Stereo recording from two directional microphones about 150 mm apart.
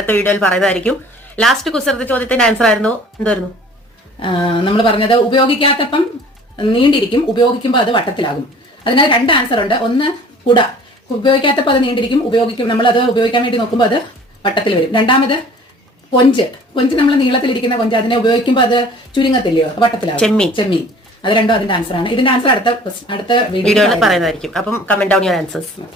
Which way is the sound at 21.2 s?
35° left (ahead or behind).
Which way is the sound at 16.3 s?
35° left (ahead or behind).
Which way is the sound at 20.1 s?
5° left (ahead or behind).